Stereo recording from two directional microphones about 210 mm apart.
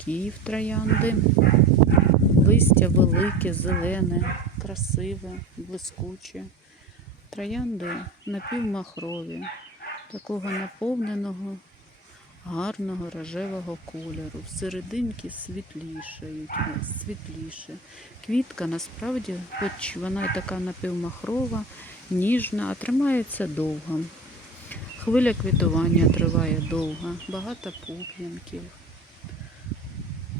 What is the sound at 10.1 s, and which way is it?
Speech, 5° left (ahead or behind).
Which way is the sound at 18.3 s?
5° left (ahead or behind).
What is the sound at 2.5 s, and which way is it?
Speech, 10° left (ahead or behind).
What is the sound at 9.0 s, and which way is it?
Speech, 15° left (ahead or behind).